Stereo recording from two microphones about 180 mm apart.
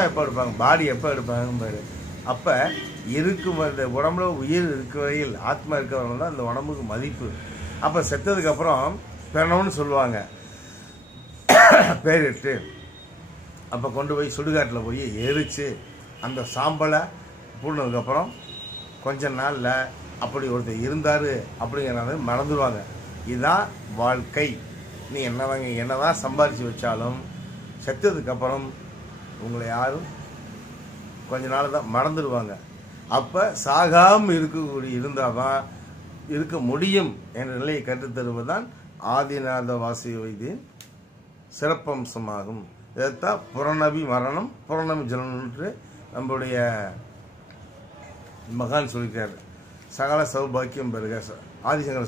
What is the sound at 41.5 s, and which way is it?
A man's voice, 15° left (ahead or behind).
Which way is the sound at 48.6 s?
15° left (ahead or behind).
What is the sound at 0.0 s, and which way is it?
A man's voice, 15° left (ahead or behind).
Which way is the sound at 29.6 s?
15° left (ahead or behind).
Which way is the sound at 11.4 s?
15° left (ahead or behind).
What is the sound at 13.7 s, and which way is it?
A man's voice, 15° left (ahead or behind).